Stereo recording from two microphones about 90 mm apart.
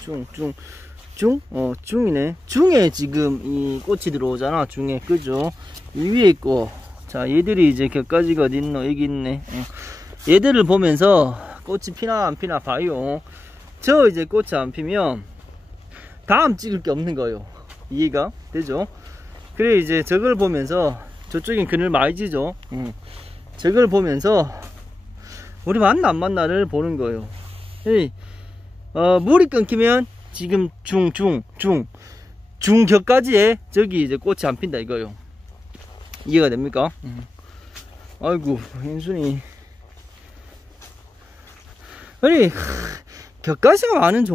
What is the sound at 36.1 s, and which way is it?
Speech, 15° right (ahead or behind).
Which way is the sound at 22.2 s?
20° right (ahead or behind).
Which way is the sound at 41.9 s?
10° right (ahead or behind).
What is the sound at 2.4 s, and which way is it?
Speech, 45° right (ahead or behind).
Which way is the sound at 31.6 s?
25° right (ahead or behind).